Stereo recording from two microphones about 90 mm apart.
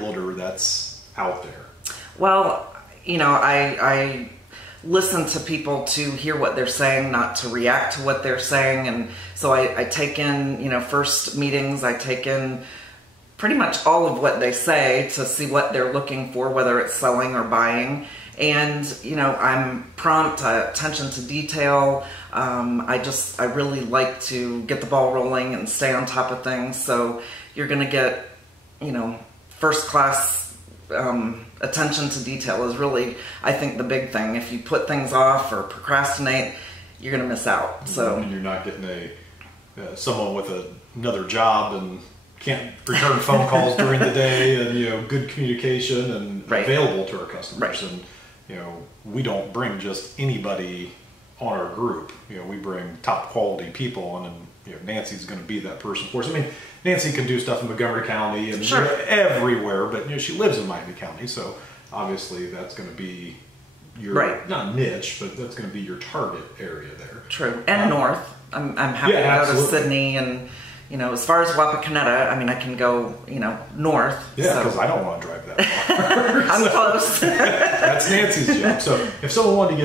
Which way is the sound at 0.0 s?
15° left (ahead or behind).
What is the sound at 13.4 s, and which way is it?
Speech, 15° right (ahead or behind).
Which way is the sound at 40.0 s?
15° left (ahead or behind).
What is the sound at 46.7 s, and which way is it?
Speech, 5° left (ahead or behind).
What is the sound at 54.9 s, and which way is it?
Speech, 10° left (ahead or behind).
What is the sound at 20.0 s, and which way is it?
Speech, 15° right (ahead or behind).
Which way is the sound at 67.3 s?
15° right (ahead or behind).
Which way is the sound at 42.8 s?
15° right (ahead or behind).